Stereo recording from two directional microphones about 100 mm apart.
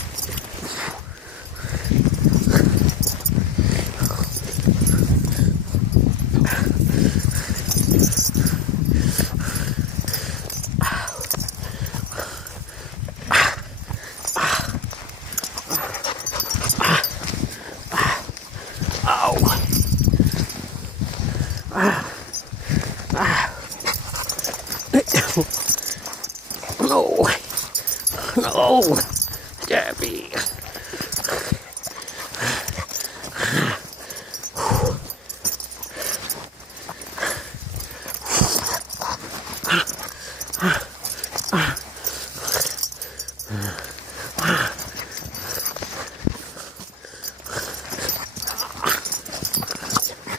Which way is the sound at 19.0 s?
5° right (ahead or behind).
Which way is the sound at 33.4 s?
Centre (ahead or behind).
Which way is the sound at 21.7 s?
5° right (ahead or behind).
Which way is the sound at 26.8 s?
5° left (ahead or behind).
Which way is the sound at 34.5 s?
Centre (ahead or behind).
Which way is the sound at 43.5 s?
5° left (ahead or behind).